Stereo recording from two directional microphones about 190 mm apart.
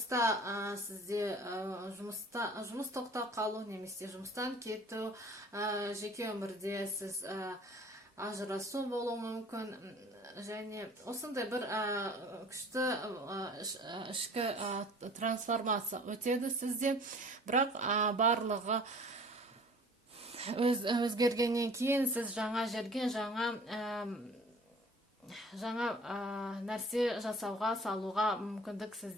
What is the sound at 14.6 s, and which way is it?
Speech, 35° right (ahead or behind).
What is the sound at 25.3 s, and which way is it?
Speech, centre (ahead or behind).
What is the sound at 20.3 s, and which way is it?
Speech, 30° right (ahead or behind).